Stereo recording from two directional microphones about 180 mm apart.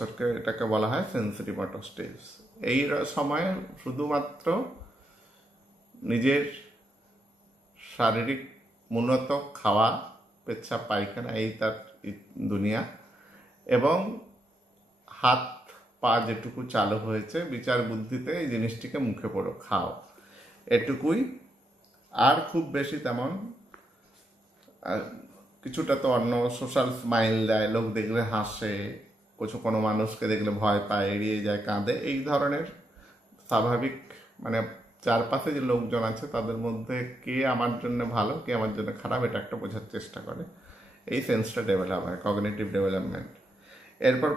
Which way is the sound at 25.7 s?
5° right (ahead or behind).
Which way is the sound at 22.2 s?
5° right (ahead or behind).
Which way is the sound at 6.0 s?
5° right (ahead or behind).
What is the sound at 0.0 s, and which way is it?
Speech, 5° right (ahead or behind).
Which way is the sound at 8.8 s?
5° right (ahead or behind).